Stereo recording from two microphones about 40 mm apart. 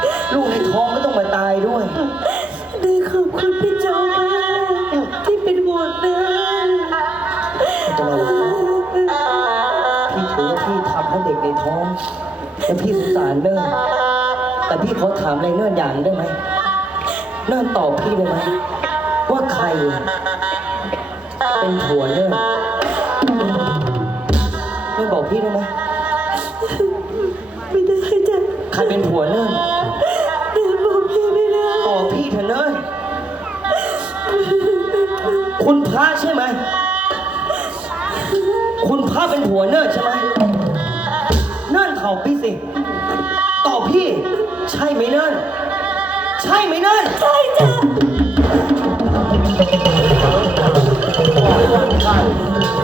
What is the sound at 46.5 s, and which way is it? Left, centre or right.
Music, right.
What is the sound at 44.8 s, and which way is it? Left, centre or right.
Speech, right.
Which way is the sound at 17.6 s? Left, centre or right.
Right.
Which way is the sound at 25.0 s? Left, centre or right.
Right.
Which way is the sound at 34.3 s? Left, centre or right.
Right.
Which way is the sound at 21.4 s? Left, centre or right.
Right.